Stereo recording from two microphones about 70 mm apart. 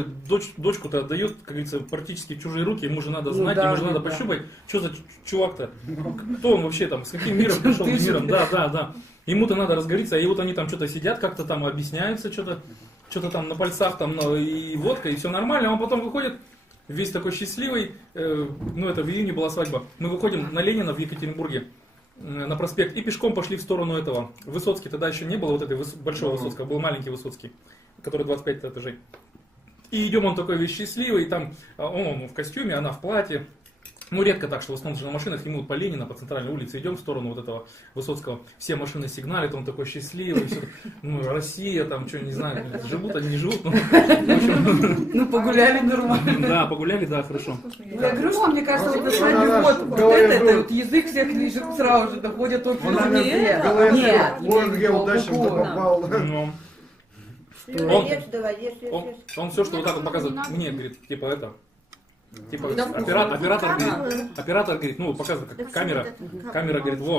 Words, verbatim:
Дочь, дочку-то отдает, как говорится, практически в чужие руки, ему же надо знать, ну, да, ему же надо да. пощупать, что за чувак-то, кто он вообще там, с каким миром пришел, с миром, да, да, да. Ему-то надо разговориться, и вот они там что-то сидят, как-то там объясняются, что-то, что-то там на пальцах, там, ну, и водка, и все нормально, а он потом выходит, весь такой счастливый, э, ну это в июне была свадьба, мы выходим на Ленина в Екатеринбурге, э, на проспект, и пешком пошли в сторону этого, Высоцкий тогда еще не было, вот этой выс... большого Высоцкого, был маленький Высоцкий, который двадцать пять этажей. И идем, он такой весь счастливый, там он, он в костюме, она в платье. Ну, редко так, что в основном же на машинах, ему по Ленина, по центральной улице идем в сторону вот этого Высоцкого. Все машины сигналят, он такой счастливый, все, ну, Россия, там, что, не знаю, живут они, не живут. Ну, ну погуляли нормально. Да, погуляли, да, хорошо. Я говорю, он, мне кажется, вот на свадьбе, вот, вот это, вот язык всех лежит, сразу же доходят от философии. Нет, он где удачно попал. Он, он, он все, что вот так вот показывает, мне, говорит, типа это, типа оператор, оператор, говорит, оператор говорит, ну показывает, как камера, камера говорит, во,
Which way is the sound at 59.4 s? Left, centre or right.
Left.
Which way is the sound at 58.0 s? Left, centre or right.
Right.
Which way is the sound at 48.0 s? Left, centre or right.
Right.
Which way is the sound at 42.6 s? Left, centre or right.
Right.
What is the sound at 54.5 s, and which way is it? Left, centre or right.
Speech, centre.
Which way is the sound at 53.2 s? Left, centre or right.
Centre.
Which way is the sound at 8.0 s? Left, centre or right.
Left.